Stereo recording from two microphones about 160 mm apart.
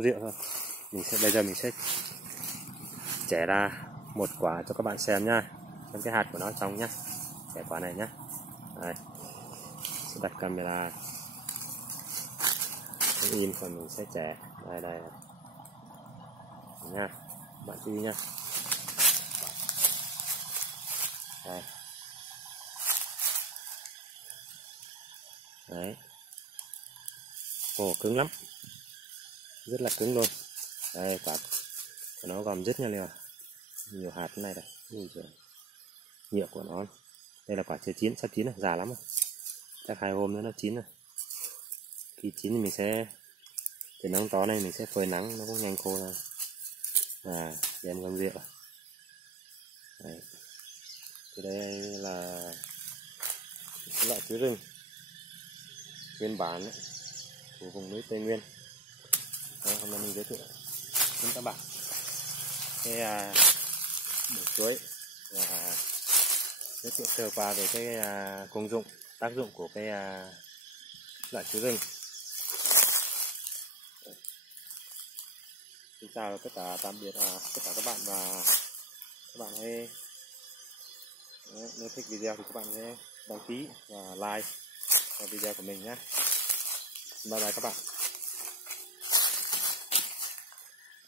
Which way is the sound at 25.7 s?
35° right (ahead or behind).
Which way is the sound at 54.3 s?
25° right (ahead or behind).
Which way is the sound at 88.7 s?
25° left (ahead or behind).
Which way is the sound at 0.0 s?
5° right (ahead or behind).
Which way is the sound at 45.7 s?
25° right (ahead or behind).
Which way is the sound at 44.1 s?
30° right (ahead or behind).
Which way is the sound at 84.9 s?
15° left (ahead or behind).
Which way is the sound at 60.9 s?
Centre (ahead or behind).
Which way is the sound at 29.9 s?
30° right (ahead or behind).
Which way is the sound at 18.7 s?
10° left (ahead or behind).